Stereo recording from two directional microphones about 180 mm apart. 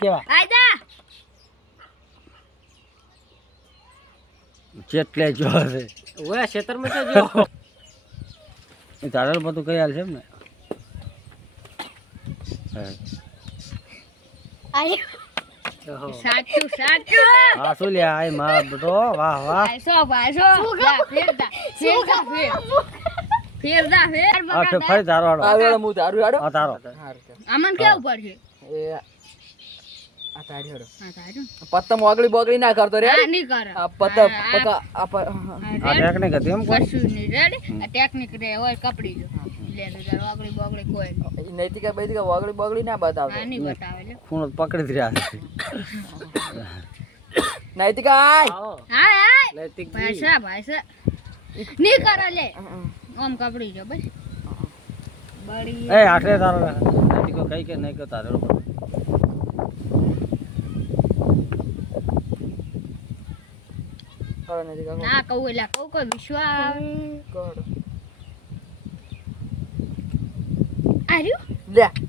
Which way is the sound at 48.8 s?
80° left.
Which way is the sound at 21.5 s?
30° left (ahead or behind).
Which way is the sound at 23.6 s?
75° left (ahead or behind).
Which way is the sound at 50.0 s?
75° left (ahead or behind).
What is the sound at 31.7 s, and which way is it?
Speech, 15° right (ahead or behind).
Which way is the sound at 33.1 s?
75° left (ahead or behind).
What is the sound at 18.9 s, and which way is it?
Speech, 10° left (ahead or behind).